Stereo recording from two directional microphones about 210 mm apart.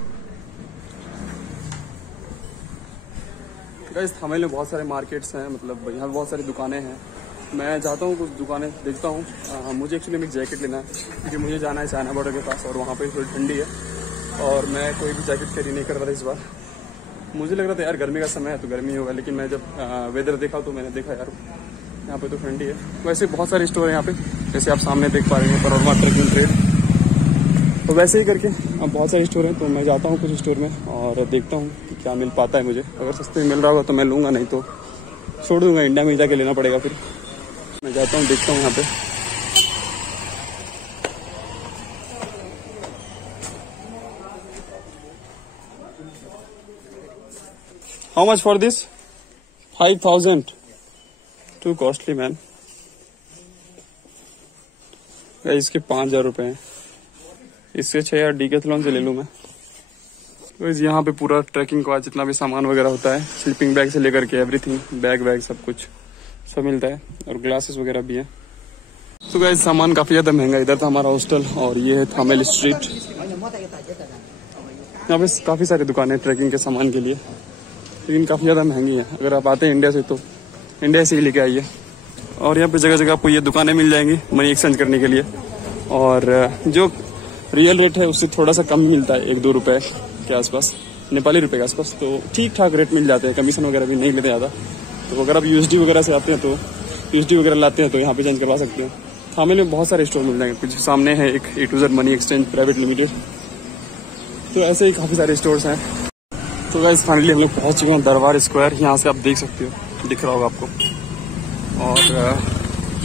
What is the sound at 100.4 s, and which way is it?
Speech, 10° right (ahead or behind).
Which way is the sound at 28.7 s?
30° right (ahead or behind).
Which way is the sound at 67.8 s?
25° right (ahead or behind).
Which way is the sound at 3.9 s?
Centre (ahead or behind).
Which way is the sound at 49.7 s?
25° right (ahead or behind).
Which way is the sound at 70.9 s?
30° right (ahead or behind).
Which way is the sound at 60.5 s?
10° right (ahead or behind).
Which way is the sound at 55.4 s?
20° right (ahead or behind).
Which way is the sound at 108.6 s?
5° left (ahead or behind).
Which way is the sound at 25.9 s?
25° right (ahead or behind).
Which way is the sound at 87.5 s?
25° right (ahead or behind).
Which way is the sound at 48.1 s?
5° right (ahead or behind).